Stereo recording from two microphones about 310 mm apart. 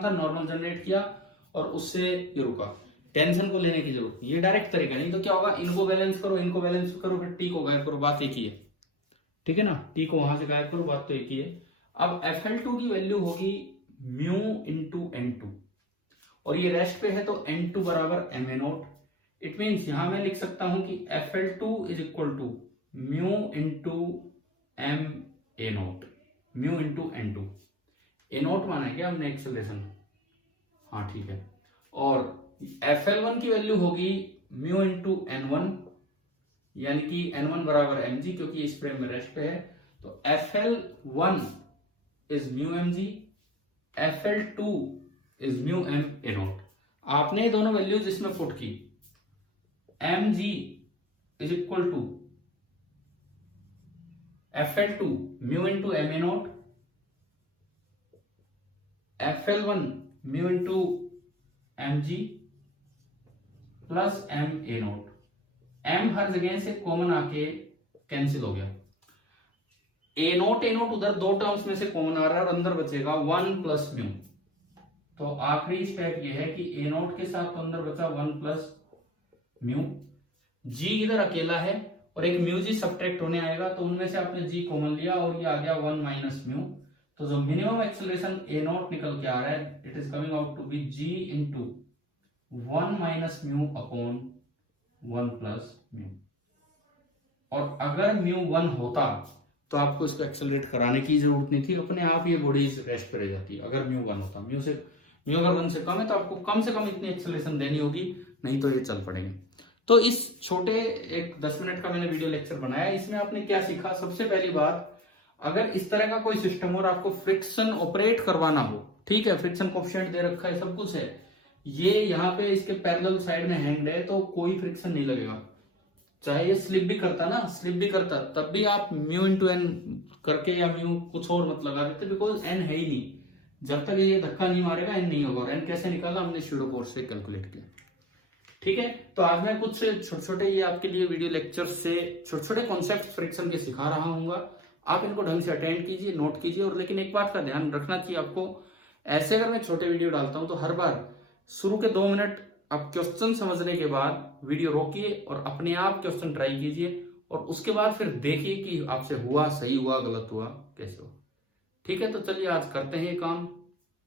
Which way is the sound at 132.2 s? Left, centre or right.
Centre.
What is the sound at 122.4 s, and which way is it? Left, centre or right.
Speech, centre.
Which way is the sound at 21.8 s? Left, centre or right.
Centre.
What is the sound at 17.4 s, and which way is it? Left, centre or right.
Speech, centre.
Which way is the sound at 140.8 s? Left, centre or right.
Centre.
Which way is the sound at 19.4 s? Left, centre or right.
Centre.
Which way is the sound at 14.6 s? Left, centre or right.
Centre.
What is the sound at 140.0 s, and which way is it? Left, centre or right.
Speech, centre.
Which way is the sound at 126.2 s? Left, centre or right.
Centre.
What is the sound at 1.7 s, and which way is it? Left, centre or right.
A man's voice, centre.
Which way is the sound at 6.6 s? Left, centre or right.
Centre.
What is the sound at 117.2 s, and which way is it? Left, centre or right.
Speech, centre.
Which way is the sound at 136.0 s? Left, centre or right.
Centre.